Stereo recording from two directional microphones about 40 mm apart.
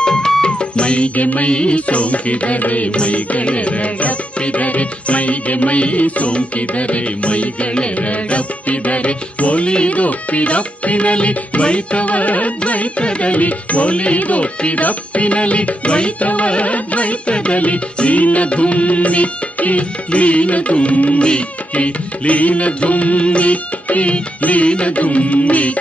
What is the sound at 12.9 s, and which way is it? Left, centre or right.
Music, left.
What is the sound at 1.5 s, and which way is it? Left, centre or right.
Music, left.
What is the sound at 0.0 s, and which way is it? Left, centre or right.
Music, centre.